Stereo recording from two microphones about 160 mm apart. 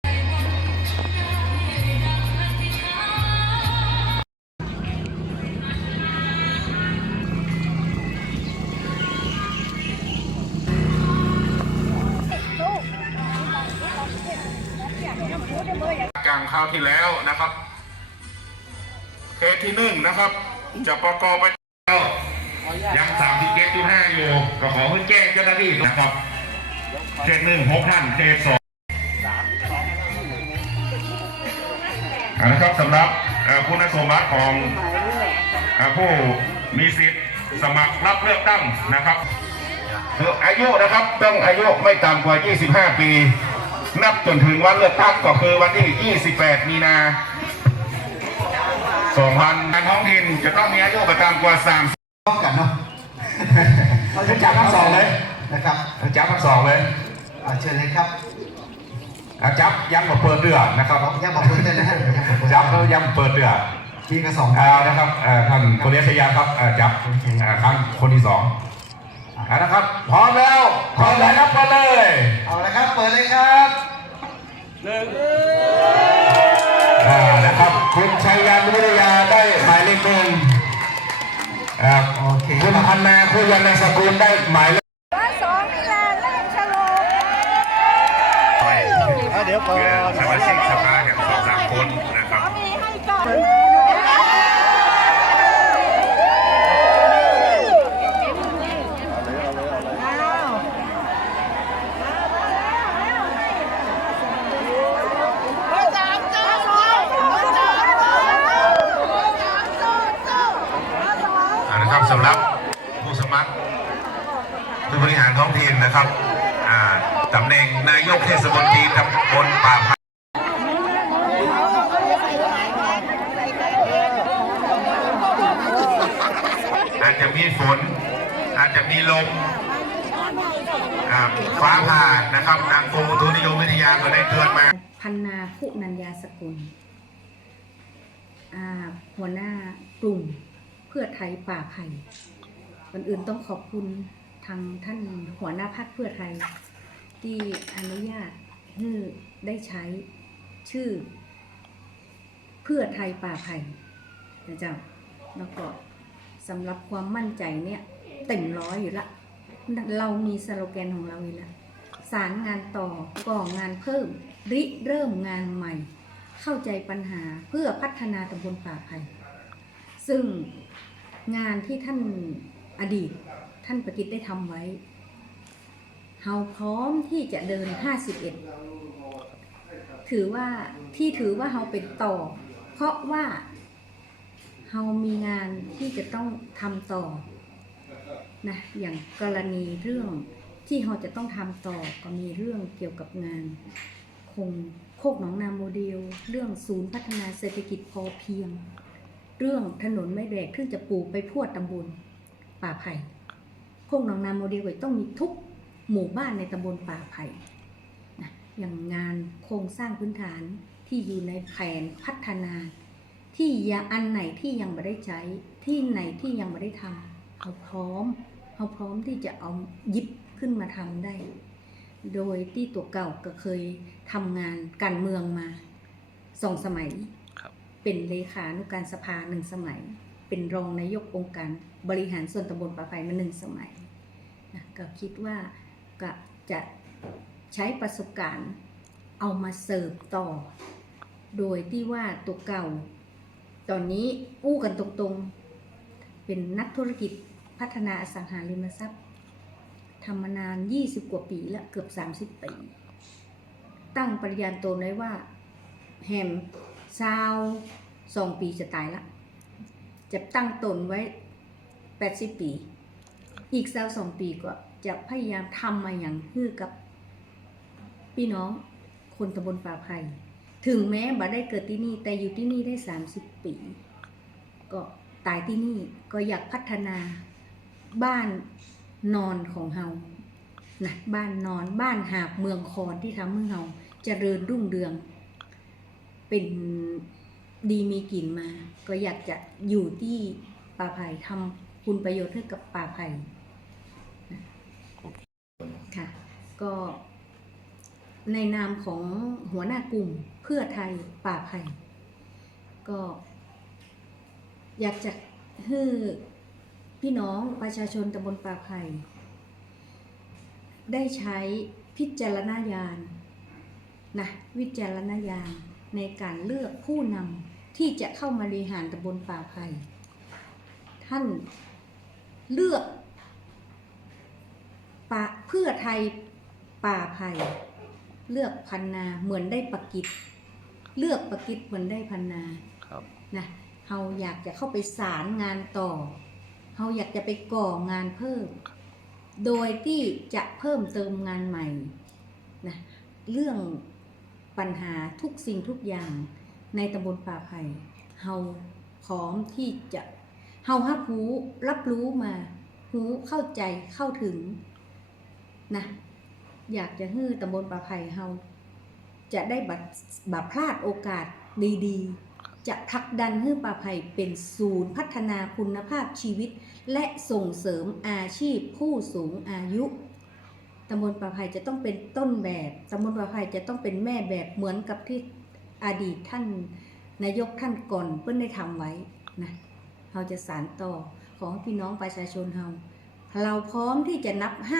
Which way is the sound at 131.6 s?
20° left (ahead or behind).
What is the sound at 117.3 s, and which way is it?
A man's voice, 15° left (ahead or behind).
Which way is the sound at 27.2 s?
65° left (ahead or behind).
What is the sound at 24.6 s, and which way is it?
A man's voice, 35° right (ahead or behind).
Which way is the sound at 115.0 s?
20° left (ahead or behind).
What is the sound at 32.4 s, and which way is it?
A man's voice, 35° left (ahead or behind).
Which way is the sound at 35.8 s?
35° left (ahead or behind).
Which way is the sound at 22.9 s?
25° right (ahead or behind).